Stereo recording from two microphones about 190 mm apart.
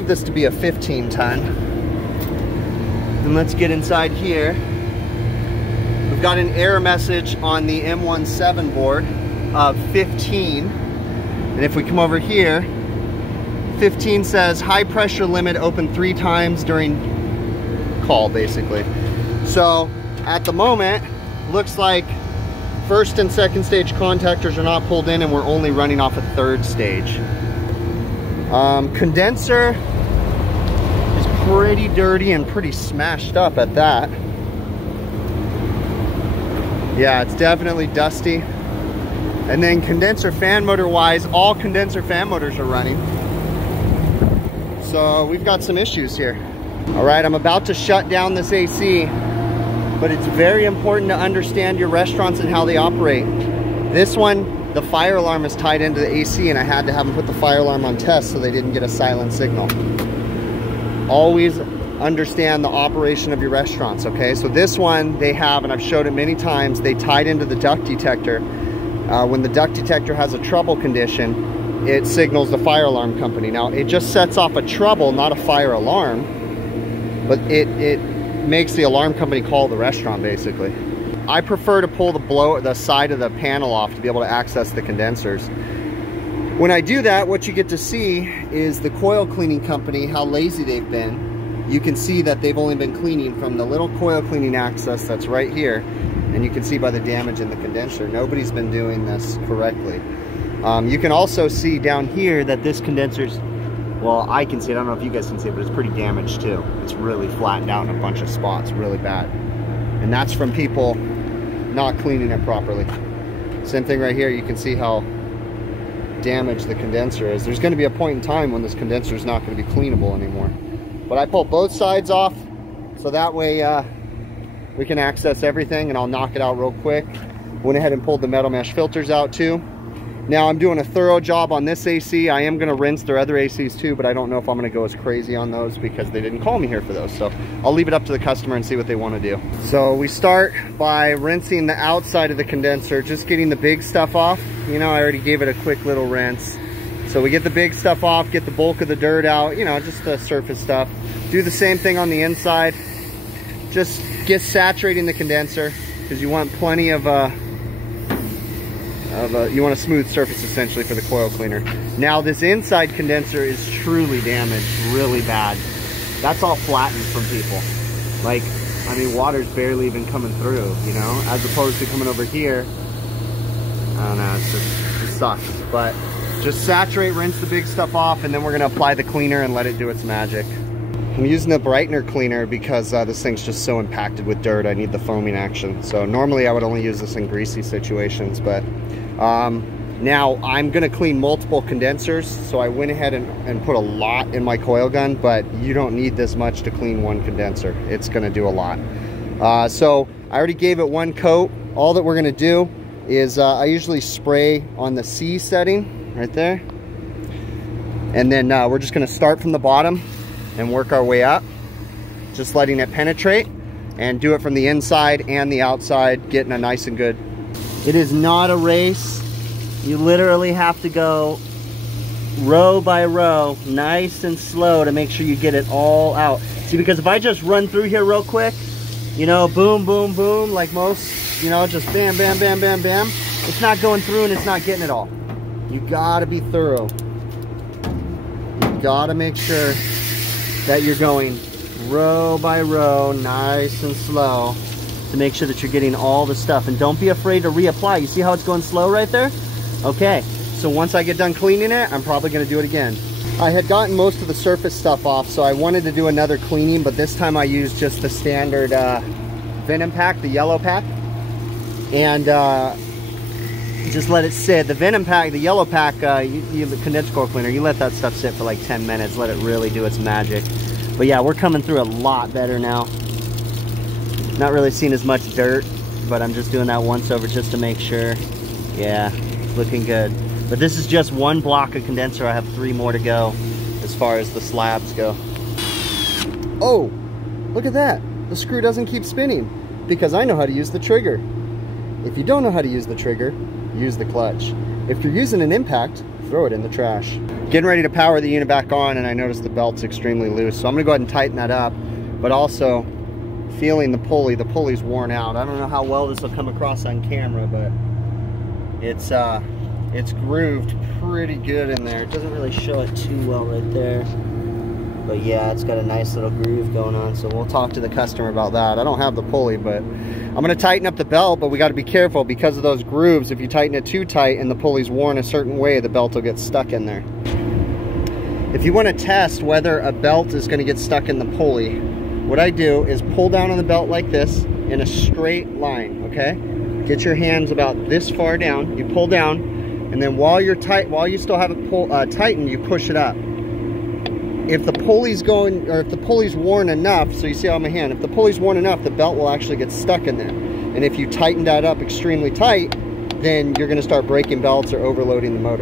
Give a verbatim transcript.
This to be a fifteen ton. Then let's get inside here. We've got an error message on the M seventeen board of fifteen. And if we come over here, fifteen says high pressure limit open three times during call, basically. So at the moment, looks like first and second stage contactors are not pulled in and we're only running off a third stage. Um, condenser is pretty dirty and pretty smashed up at that. Yeah, it's definitely dusty. And then condenser fan motor wise, all condenser fan motors are running. So we've got some issues here. All right, I'm about to shut down this A C, but it's very important to understand your restaurants and how they operate. This one, the fire alarm is tied into the A C, and I had to have them put the fire alarm on test so they didn't get a silent signal. Always understand the operation of your restaurants, okay? So this one they have, and I've showed it many times, they tied into the duct detector. Uh, when the duct detector has a trouble condition, it signals the fire alarm company. Now, it just sets off a trouble, not a fire alarm, but it, it makes the alarm company call the restaurant, basically. I prefer to pull the blow the side of the panel off to be able to access the condensers. When I do that, what you get to see is the coil cleaning company, how lazy they've been. You can see that they've only been cleaning from the little coil cleaning access that's right here, and you can see by the damage in the condenser, nobody's been doing this correctly. Um, you can also see down here that this condenser's, well, I can see it, I don't know if you guys can see it, but it's pretty damaged too. It's really flattened out in a bunch of spots, really bad. And that's from people not cleaning it properly. Same thing right here, you can see how damaged the condenser is. There's going to be a point in time when this condenser is not going to be cleanable anymore. But I pull both sides off so that way uh, we can access everything, and I'll knock it out real quick. Went ahead and pulled the metal mesh filters out too. Now I'm doing a thorough job on this A C. I am going to rinse their other A Cs too, but I don't know if I'm going to go as crazy on those because they didn't call me here for those. So I'll leave it up to the customer and see what they want to do. So we start by rinsing the outside of the condenser, just getting the big stuff off. You know, I already gave it a quick little rinse. So we get the big stuff off, get the bulk of the dirt out, you know, just the surface stuff. Do the same thing on the inside. Just get saturating the condenser because you want plenty of, uh, of uh, you want a smooth surface essentially for the coil cleaner. Now this inside condenser is truly damaged, really bad. That's all flattened from people. Like, I mean, water's barely even coming through, you know, as opposed to coming over here. I don't know, it's just, it sucks. But just saturate, rinse the big stuff off, and then we're gonna apply the cleaner and let it do its magic. I'm using a brightener cleaner because uh, this thing's just so impacted with dirt. I need the foaming action. So normally I would only use this in greasy situations, but um, now I'm gonna clean multiple condensers. So I went ahead and, and put a lot in my coil gun, but you don't need this much to clean one condenser. It's gonna do a lot. Uh, so I already gave it one coat. All that we're gonna do is uh, I usually spray on the C setting right there. And then uh, we're just gonna start from the bottom and work our way up, just letting it penetrate, and do it from the inside and the outside, getting a nice and good. It is not a race. You literally have to go row by row, nice and slow, to make sure you get it all out. See, because if I just run through here real quick, you know, boom, boom, boom, like most, you know, just bam, bam, bam, bam, bam, it's not going through and it's not getting it all. You gotta be thorough. You gotta make sure that you're going row by row, nice and slow, to make sure that you're getting all the stuff. And don't be afraid to reapply. You see how it's going slow right there? Okay, so once I get done cleaning it, I'm probably gonna do it again. I had gotten most of the surface stuff off, so I wanted to do another cleaning, but this time I used just the standard uh, Venom pack, the yellow pack, and uh, just let it sit. The Venom pack, the yellow pack, uh, you, you, the condenser coil cleaner, you let that stuff sit for like ten minutes, let it really do its magic. But yeah, we're coming through a lot better now. Not really seeing as much dirt, but I'm just doing that once over just to make sure. Yeah, looking good. But this is just one block of condenser. I have three more to go as far as the slabs go. Oh, look at that. The screw doesn't keep spinning because I know how to use the trigger. If you don't know how to use the trigger, use the clutch. If you're using an impact, throw it in the trash. Getting ready to power the unit back on, and I noticed the belt's extremely loose, so I'm gonna go ahead and tighten that up, but also feeling the pulley. The pulley's worn out. I don't know how well this will come across on camera, but it's uh, it's grooved pretty good in there. It doesn't really show it too well right there, but yeah, it's got a nice little groove going on, so we'll talk to the customer about that. I don't have the pulley, but I'm gonna tighten up the belt, but we gotta be careful because of those grooves. If you tighten it too tight and the pulley's worn a certain way, the belt will get stuck in there. If you wanna test whether a belt is gonna get stuck in the pulley, what I do is pull down on the belt like this in a straight line, okay? Get your hands about this far down, you pull down, and then while you're tight, while you still have it pull, uh, tightened, you push it up. If the pulley's going, or if the pulley's worn enough, so you see on my hand, if the pulley's worn enough, the belt will actually get stuck in there. And if you tighten that up extremely tight, then you're gonna start breaking belts or overloading the motor.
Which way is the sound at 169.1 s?
10° right (ahead or behind).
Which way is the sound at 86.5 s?
10° left (ahead or behind).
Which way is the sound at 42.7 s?
20° left (ahead or behind).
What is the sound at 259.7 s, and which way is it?
Speech, 15° right (ahead or behind).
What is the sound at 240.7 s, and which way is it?
Speech, 20° right (ahead or behind).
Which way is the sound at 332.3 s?
5° left (ahead or behind).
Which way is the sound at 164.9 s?
Centre (ahead or behind).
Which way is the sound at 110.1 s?
5° right (ahead or behind).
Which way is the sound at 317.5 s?
25° left (ahead or behind).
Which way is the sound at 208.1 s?
5° left (ahead or behind).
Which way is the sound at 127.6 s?
15° right (ahead or behind).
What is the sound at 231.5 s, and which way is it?
Speech, 25° right (ahead or behind).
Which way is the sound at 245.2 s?
Centre (ahead or behind).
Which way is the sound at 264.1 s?
10° left (ahead or behind).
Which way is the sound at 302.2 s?
5° right (ahead or behind).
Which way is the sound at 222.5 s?
10° right (ahead or behind).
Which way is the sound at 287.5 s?
20° right (ahead or behind).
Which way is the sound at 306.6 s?
55° right (ahead or behind).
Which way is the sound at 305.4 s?
20° right (ahead or behind).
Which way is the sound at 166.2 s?
10° right (ahead or behind).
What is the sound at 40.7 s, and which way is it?
Speech, centre (ahead or behind).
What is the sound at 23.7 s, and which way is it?
Speech, centre (ahead or behind).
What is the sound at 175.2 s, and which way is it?
Speech, 10° right (ahead or behind).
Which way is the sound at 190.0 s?
10° right (ahead or behind).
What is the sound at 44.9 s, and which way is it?
Speech, 45° left (ahead or behind).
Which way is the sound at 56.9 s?
20° left (ahead or behind).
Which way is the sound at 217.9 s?
25° right (ahead or behind).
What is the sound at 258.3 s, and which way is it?
Speech, 15° left (ahead or behind).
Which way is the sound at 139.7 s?
15° right (ahead or behind).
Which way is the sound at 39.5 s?
10° left (ahead or behind).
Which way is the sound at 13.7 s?
Centre (ahead or behind).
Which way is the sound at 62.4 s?
15° left (ahead or behind).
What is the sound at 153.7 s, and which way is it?
Speech, 20° right (ahead or behind).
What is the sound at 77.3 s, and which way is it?
Speech, centre (ahead or behind).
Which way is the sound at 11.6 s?
5° left (ahead or behind).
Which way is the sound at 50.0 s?
15° right (ahead or behind).